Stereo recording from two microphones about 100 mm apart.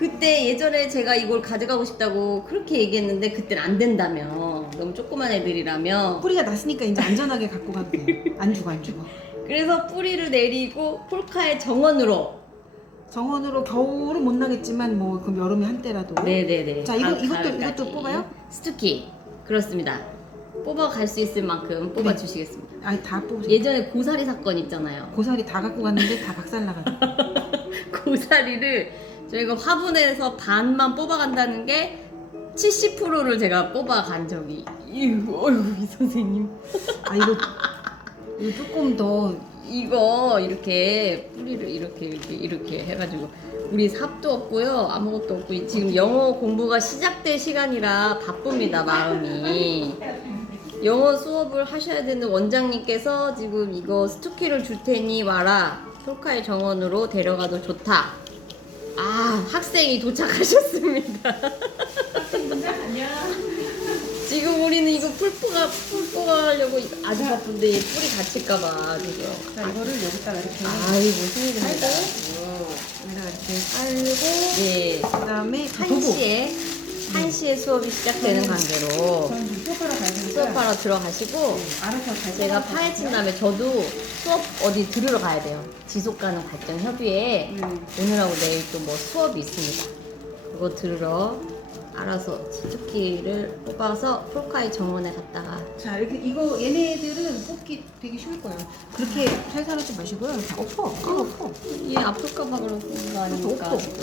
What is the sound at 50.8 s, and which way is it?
A woman's voice, 50° right (ahead or behind).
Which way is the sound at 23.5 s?
40° right (ahead or behind).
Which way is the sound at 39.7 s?
50° right (ahead or behind).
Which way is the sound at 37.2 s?
65° right (ahead or behind).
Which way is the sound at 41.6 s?
50° right (ahead or behind).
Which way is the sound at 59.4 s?
50° right (ahead or behind).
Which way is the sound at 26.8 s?
35° right (ahead or behind).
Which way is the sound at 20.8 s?
50° right (ahead or behind).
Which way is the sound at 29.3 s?
55° right (ahead or behind).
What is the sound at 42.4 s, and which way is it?
A woman's voice, 55° right (ahead or behind).